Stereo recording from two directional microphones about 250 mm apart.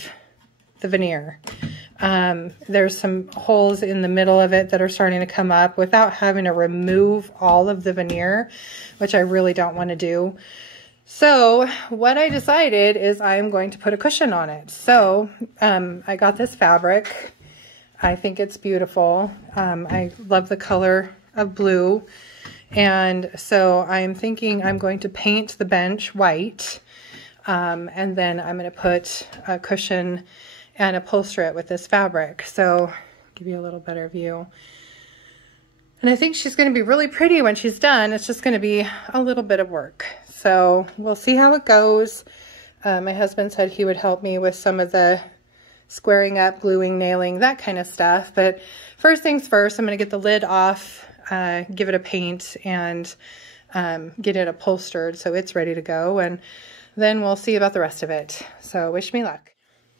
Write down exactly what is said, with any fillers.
the veneer. Um, there's some holes in the middle of it that are starting to come up without having to remove all of the veneer, which I really don't want to do. So what I decided is I'm going to put a cushion on it. So um, I got this fabric. I think it's beautiful. Um, I love the color of blue. And so I'm thinking I'm going to paint the bench white. Um, and then I'm going to put a cushion and upholster it with this fabric. So give you a little better view. And I think she's going to be really pretty when she's done. It's just going to be a little bit of work. So we'll see how it goes. Uh, my husband said he would help me with some of the squaring up, gluing, nailing, that kind of stuff. But first things first, I'm going to get the lid off, uh, give it a paint, and um, get it upholstered so it's ready to go. And then we'll see about the rest of it. So wish me luck.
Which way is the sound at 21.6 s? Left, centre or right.
Left.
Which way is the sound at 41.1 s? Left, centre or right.
Centre.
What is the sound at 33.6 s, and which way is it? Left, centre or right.
Speech, right.